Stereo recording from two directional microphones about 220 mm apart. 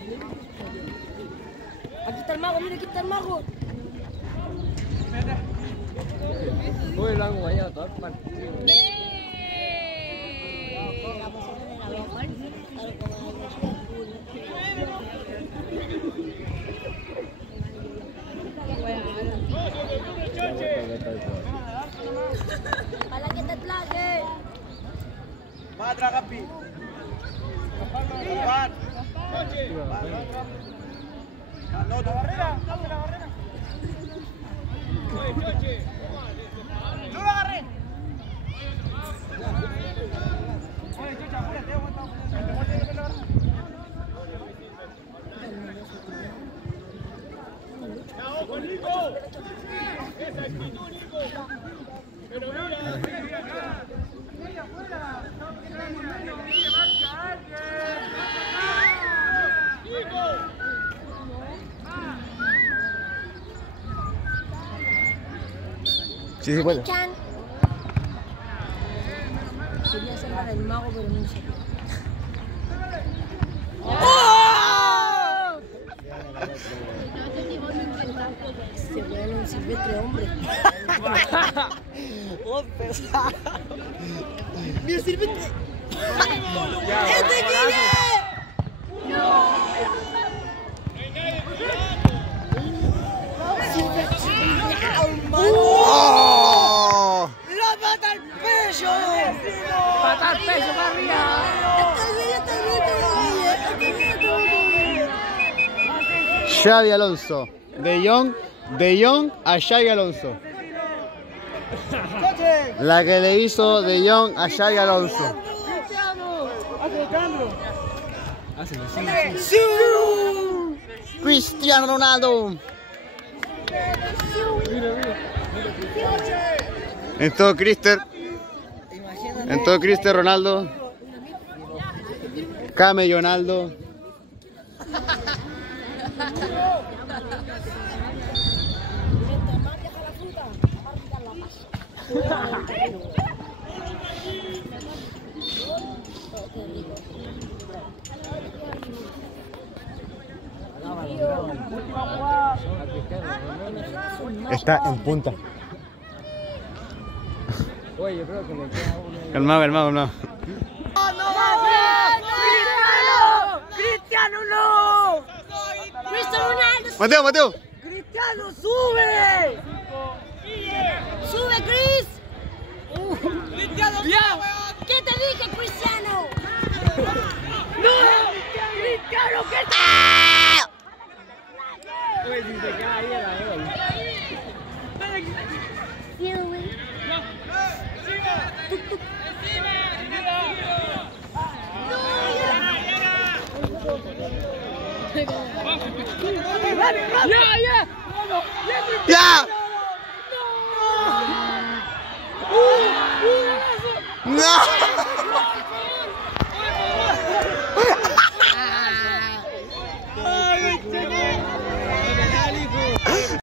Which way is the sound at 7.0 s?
20° left (ahead or behind).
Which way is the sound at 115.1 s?
35° left (ahead or behind).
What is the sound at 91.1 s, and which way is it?
Basketball bounce, 30° left (ahead or behind).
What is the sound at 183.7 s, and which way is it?
Run, 25° left (ahead or behind).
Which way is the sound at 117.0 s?
35° right (ahead or behind).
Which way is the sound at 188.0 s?
45° left (ahead or behind).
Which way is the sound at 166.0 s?
25° left (ahead or behind).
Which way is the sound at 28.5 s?
40° left (ahead or behind).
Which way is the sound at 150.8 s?
25° left (ahead or behind).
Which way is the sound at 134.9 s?
45° left (ahead or behind).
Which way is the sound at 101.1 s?
15° left (ahead or behind).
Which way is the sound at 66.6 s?
20° left (ahead or behind).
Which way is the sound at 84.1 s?
30° left (ahead or behind).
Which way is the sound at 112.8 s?
15° left (ahead or behind).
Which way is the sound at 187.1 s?
65° right (ahead or behind).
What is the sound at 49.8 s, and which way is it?
Chatter, 20° left (ahead or behind).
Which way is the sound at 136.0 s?
50° left (ahead or behind).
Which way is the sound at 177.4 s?
40° left (ahead or behind).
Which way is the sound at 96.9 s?
5° right (ahead or behind).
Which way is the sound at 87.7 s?
30° left (ahead or behind).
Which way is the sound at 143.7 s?
25° left (ahead or behind).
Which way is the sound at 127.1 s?
5° left (ahead or behind).